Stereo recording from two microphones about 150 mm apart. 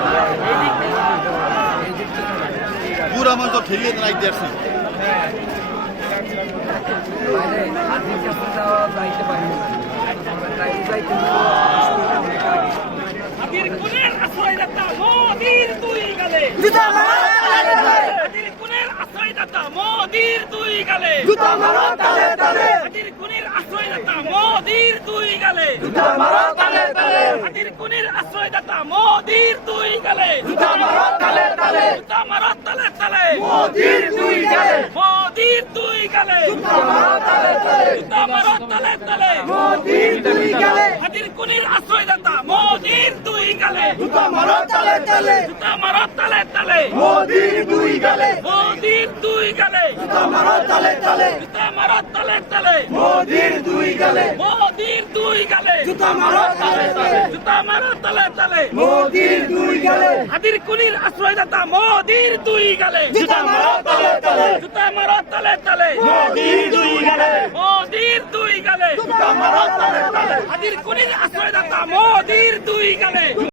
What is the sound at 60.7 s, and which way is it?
A man's voice, 25° right (ahead or behind).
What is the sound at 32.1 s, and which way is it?
Speech, 30° right (ahead or behind).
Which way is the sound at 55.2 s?
30° right (ahead or behind).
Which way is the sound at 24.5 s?
15° right (ahead or behind).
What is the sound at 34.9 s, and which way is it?
Speech, 15° right (ahead or behind).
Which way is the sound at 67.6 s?
10° right (ahead or behind).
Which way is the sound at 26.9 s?
55° left (ahead or behind).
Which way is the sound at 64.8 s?
30° right (ahead or behind).